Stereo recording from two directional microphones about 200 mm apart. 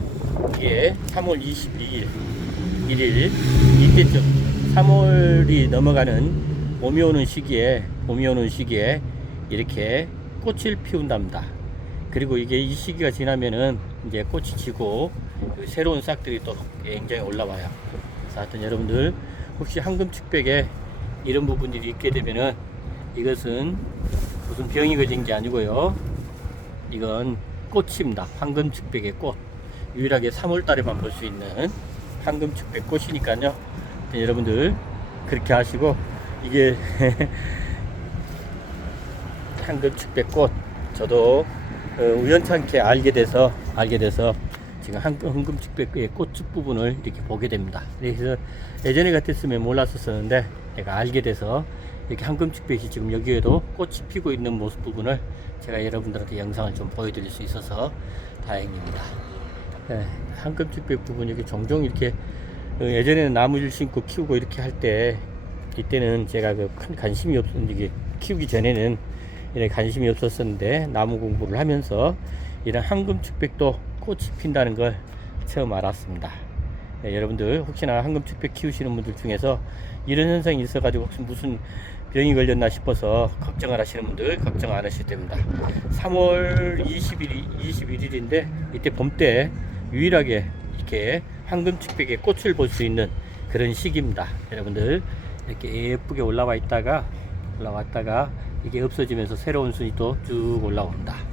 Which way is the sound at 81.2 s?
15° right (ahead or behind).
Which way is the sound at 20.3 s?
15° right (ahead or behind).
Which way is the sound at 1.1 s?
20° right (ahead or behind).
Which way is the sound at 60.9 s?
15° right (ahead or behind).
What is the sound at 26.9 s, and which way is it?
Speech, 15° right (ahead or behind).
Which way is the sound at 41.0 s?
15° right (ahead or behind).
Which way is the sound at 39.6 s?
15° right (ahead or behind).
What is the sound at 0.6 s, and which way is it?
Vehicle, 20° right (ahead or behind).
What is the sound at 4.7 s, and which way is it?
Speech, 15° right (ahead or behind).